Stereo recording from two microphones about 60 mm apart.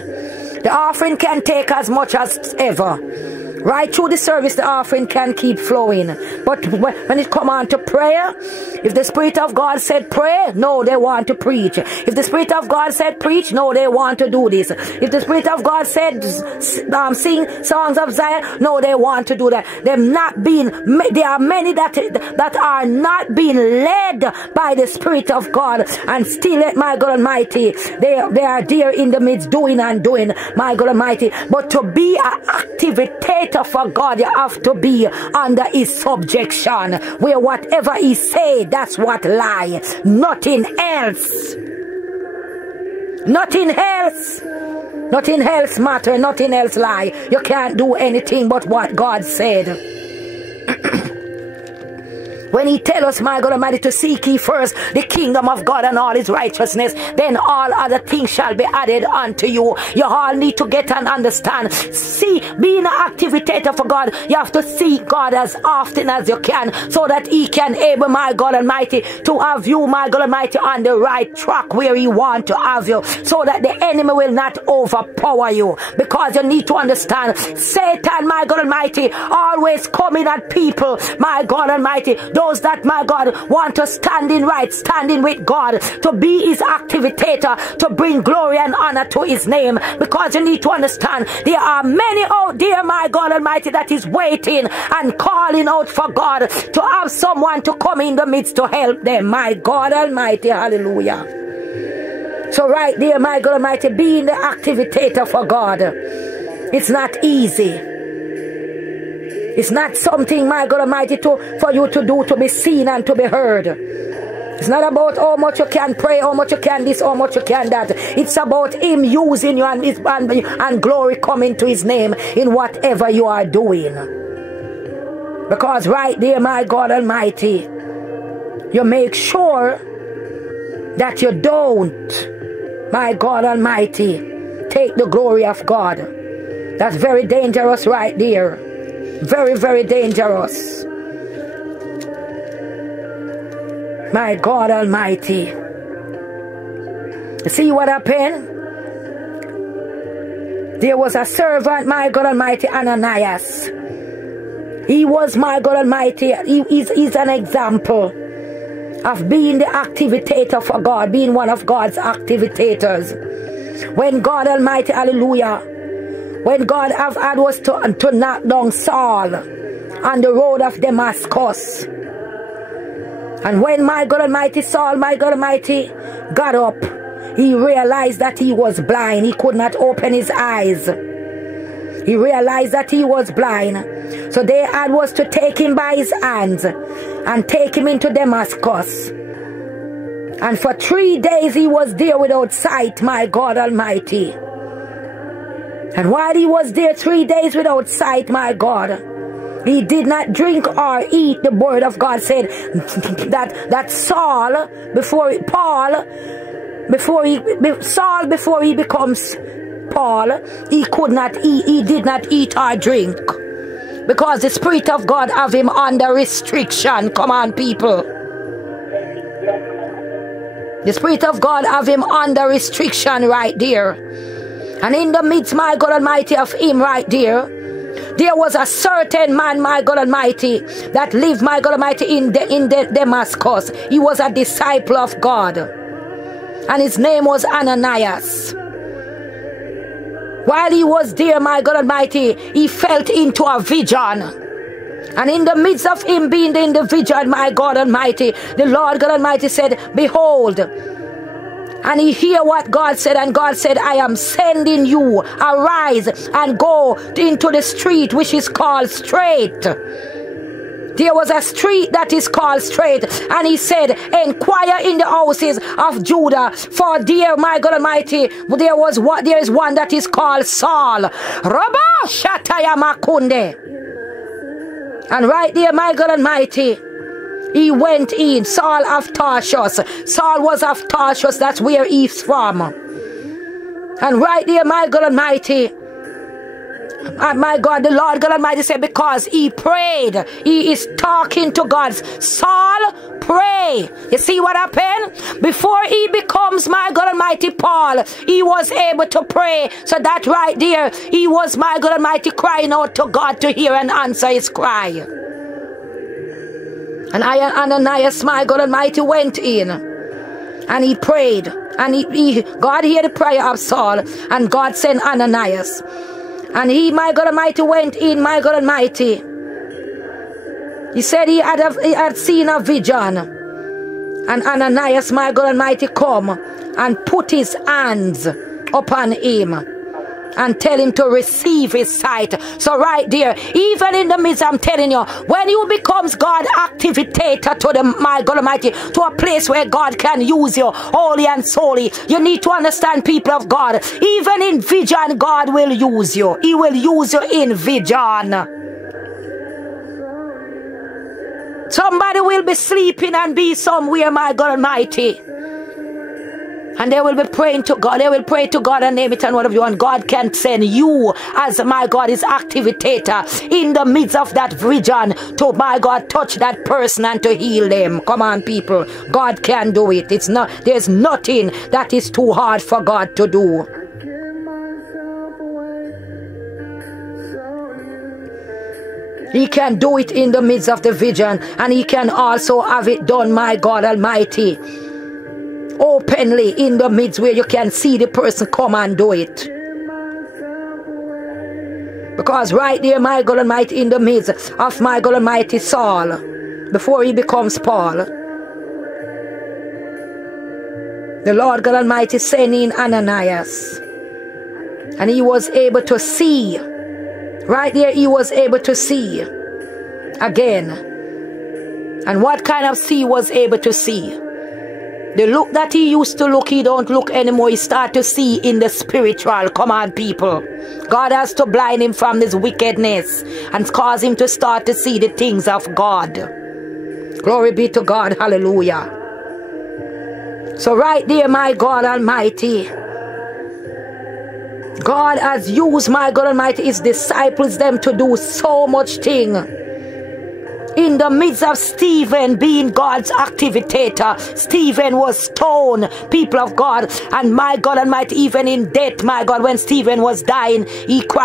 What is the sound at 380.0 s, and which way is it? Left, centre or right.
Speech, centre.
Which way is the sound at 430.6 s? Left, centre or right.
Centre.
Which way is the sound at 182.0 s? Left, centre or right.
Right.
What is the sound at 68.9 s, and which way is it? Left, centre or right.
A woman's voice, right.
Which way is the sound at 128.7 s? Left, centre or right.
Right.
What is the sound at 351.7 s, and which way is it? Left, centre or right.
A woman's voice, centre.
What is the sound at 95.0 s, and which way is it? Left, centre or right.
Speech, right.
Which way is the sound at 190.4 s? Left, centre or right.
Right.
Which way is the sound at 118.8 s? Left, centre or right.
Right.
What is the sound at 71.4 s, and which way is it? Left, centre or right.
Speech, right.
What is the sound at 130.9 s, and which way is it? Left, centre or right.
Speech, right.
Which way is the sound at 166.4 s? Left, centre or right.
Right.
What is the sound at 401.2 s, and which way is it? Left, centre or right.
Speech, centre.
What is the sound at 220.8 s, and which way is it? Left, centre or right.
A man's voice, centre.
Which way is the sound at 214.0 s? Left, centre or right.
Centre.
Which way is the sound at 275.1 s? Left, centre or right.
Centre.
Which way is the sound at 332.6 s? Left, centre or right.
Centre.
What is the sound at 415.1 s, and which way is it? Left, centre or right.
Speech, centre.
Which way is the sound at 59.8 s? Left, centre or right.
Right.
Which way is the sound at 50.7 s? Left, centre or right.
Right.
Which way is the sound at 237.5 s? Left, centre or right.
Centre.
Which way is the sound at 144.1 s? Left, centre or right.
Right.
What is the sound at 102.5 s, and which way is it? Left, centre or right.
Speech, right.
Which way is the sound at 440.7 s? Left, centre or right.
Centre.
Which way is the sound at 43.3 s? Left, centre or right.
Right.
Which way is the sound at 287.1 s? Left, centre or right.
Centre.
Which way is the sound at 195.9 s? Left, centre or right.
Right.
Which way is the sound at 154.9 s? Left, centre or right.
Right.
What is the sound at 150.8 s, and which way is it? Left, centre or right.
A woman's voice, right.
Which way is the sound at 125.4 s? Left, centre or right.
Right.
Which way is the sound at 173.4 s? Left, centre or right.
Right.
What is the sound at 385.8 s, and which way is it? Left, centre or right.
Speech, centre.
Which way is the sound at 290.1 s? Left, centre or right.
Centre.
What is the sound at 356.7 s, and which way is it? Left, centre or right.
Speech, centre.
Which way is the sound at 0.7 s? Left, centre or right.
Right.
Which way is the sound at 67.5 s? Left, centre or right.
Right.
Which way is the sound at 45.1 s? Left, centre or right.
Right.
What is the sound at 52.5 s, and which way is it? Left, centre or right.
Speech, right.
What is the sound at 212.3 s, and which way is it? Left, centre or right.
Speech, centre.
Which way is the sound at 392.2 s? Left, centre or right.
Centre.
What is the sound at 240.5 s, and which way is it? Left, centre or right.
A man's voice, centre.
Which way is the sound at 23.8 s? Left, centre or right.
Right.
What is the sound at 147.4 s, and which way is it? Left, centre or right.
A woman's voice, right.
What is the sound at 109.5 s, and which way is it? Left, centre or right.
Speech, right.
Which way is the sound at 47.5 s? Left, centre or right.
Right.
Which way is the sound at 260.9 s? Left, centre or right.
Centre.